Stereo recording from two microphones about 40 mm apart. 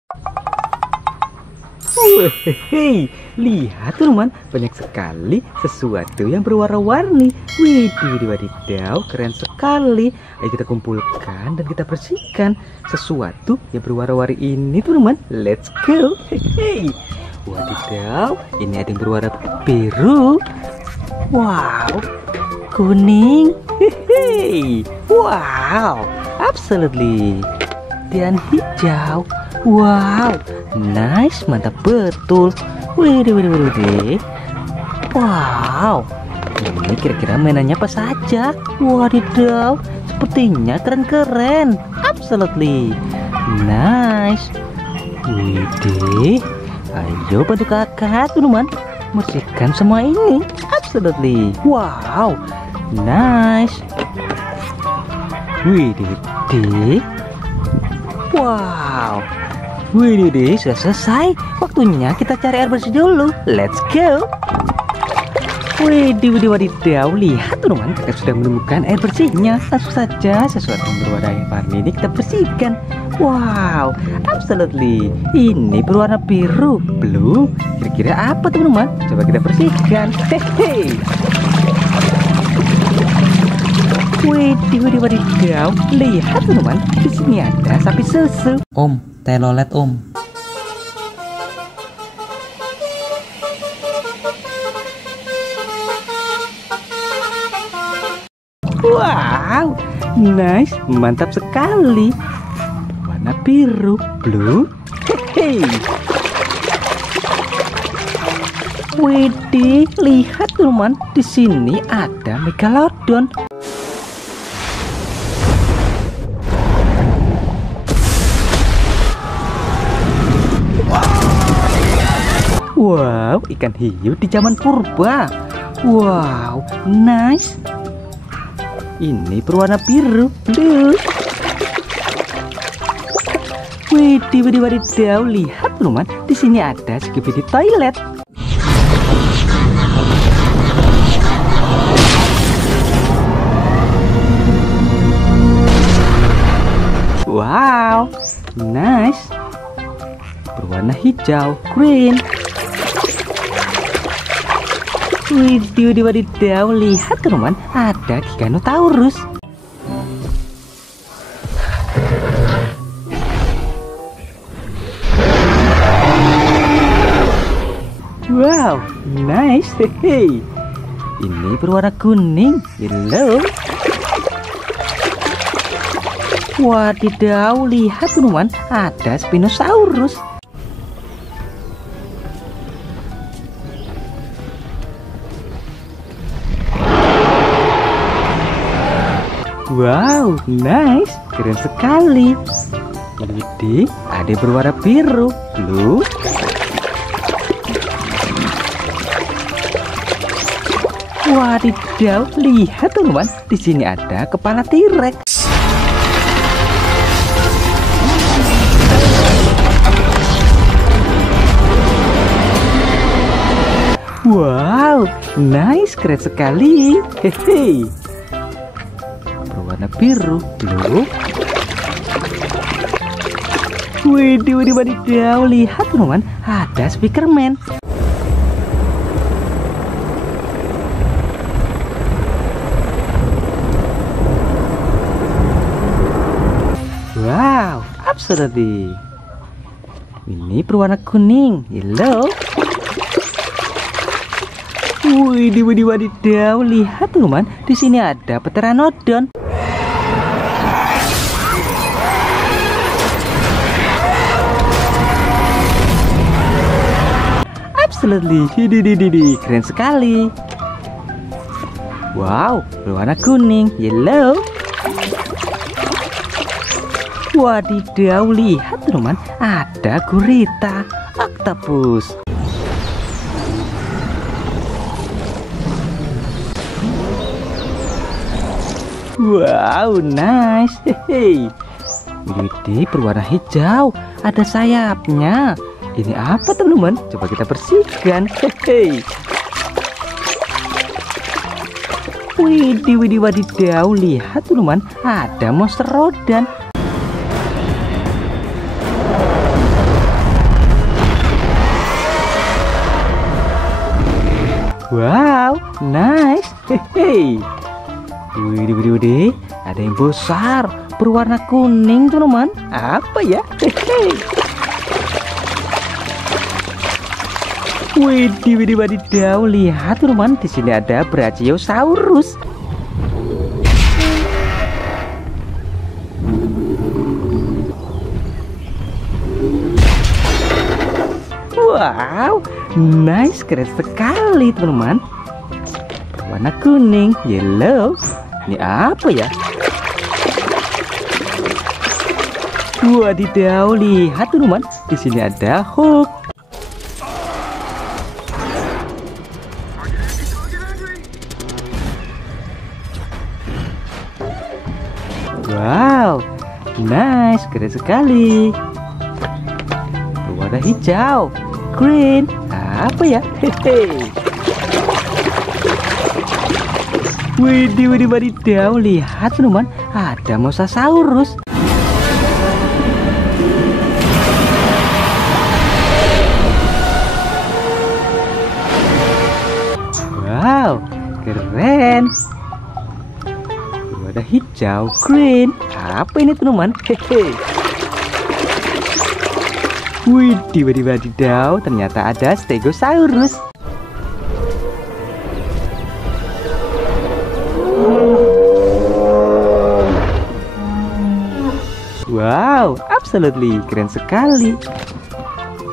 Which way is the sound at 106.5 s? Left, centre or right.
Centre.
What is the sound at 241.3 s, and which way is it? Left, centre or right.
Speech, centre.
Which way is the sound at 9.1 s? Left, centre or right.
Right.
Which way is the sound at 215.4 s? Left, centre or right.
Centre.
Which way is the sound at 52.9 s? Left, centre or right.
Centre.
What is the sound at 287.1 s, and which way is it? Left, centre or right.
Speech, left.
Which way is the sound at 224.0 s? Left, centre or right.
Centre.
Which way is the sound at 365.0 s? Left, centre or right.
Centre.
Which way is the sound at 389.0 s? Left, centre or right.
Centre.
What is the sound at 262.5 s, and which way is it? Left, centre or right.
Speech, centre.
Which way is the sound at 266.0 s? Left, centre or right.
Centre.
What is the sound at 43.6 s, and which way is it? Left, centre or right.
Speech, centre.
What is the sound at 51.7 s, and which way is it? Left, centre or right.
Speech, centre.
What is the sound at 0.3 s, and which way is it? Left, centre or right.
Music, centre.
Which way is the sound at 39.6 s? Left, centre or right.
Left.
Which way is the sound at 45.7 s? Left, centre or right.
Centre.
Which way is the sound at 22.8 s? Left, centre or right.
Centre.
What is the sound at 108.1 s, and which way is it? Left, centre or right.
Pour, centre.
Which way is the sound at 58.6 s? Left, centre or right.
Left.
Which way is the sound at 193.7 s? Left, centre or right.
Centre.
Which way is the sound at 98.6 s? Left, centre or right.
Centre.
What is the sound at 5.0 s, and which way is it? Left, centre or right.
Speech, right.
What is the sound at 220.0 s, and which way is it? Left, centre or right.
Speech, centre.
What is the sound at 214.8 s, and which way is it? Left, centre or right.
Music, centre.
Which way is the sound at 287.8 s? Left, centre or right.
Centre.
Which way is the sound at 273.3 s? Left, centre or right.
Centre.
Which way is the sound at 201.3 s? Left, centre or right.
Centre.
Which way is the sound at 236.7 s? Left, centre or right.
Centre.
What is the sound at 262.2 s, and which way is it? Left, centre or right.
Speech, centre.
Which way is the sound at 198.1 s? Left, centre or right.
Centre.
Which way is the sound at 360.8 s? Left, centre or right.
Centre.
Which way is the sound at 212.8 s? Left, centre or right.
Centre.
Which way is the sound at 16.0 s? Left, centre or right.
Right.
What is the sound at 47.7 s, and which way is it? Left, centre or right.
Speech, centre.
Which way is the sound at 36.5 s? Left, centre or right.
Right.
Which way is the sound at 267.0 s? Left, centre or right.
Centre.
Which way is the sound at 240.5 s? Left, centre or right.
Centre.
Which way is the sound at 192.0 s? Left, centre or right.
Centre.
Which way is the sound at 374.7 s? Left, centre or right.
Centre.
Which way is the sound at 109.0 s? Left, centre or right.
Centre.